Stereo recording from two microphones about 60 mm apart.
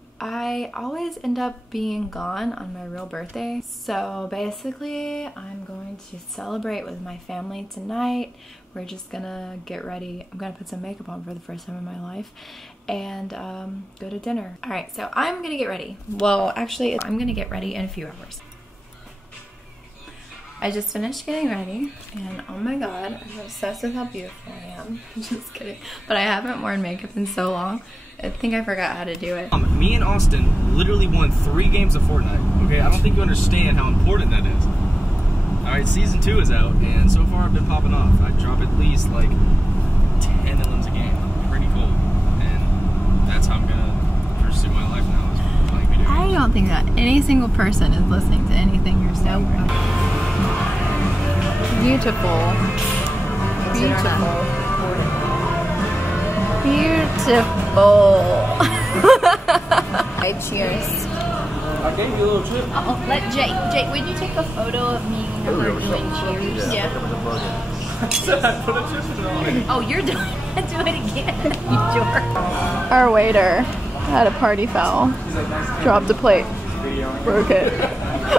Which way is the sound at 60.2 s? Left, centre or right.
Left.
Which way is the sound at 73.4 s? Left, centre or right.
Centre.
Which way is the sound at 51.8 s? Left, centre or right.
Centre.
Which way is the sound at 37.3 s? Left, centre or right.
Centre.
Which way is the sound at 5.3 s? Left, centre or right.
Centre.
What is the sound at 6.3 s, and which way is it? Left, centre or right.
Speech, centre.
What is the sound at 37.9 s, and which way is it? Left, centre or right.
A woman's voice, centre.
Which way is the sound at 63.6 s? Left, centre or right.
Centre.